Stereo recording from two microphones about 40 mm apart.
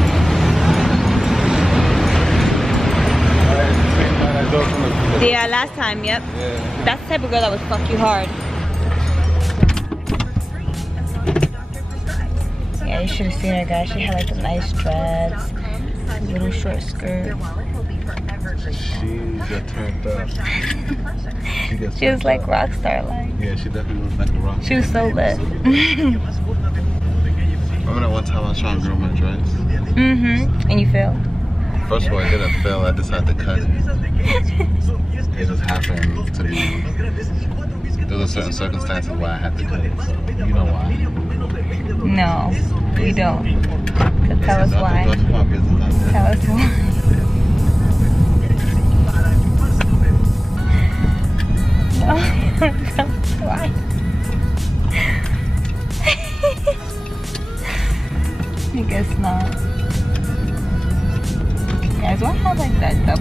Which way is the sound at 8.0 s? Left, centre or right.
Right.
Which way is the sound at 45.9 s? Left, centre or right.
Centre.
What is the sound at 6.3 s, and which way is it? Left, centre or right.
Speech, centre.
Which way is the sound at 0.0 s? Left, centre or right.
Centre.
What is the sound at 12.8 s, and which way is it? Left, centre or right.
Speech, centre.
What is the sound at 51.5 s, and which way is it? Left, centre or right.
Music, centre.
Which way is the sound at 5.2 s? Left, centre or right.
Left.